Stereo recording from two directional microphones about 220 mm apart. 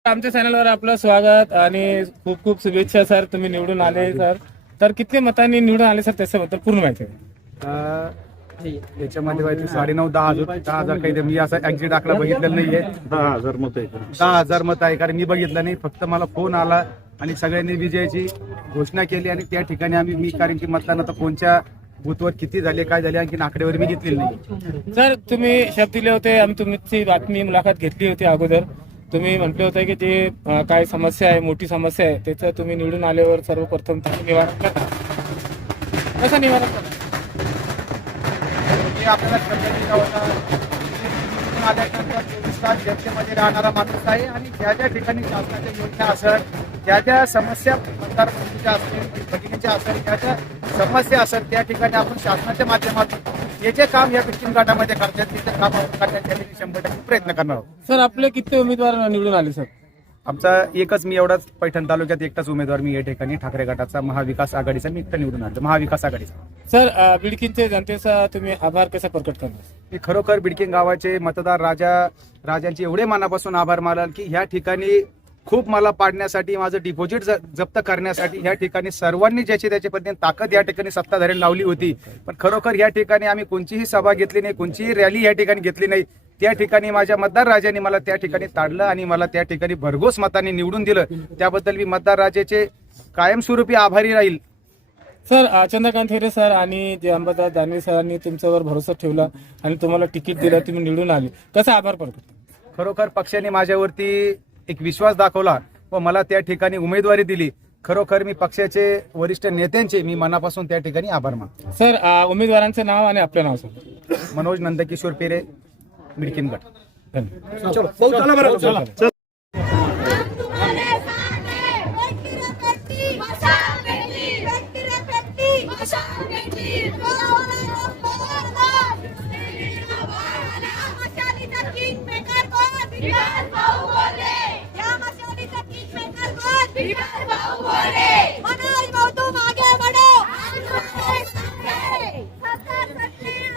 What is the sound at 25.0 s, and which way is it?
Speech, 35° right (ahead or behind).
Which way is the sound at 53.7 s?
10° right (ahead or behind).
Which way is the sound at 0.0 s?
40° right (ahead or behind).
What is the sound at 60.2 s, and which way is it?
Speech, 5° right (ahead or behind).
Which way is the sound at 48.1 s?
10° right (ahead or behind).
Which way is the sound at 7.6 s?
10° right (ahead or behind).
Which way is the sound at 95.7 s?
30° right (ahead or behind).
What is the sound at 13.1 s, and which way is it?
A man's voice, 10° left (ahead or behind).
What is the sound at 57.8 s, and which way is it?
Speech, 25° right (ahead or behind).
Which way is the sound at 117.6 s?
55° right (ahead or behind).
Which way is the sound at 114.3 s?
10° right (ahead or behind).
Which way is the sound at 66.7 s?
35° right (ahead or behind).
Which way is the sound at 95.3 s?
30° right (ahead or behind).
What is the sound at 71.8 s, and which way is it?
Speech, 10° right (ahead or behind).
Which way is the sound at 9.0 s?
10° right (ahead or behind).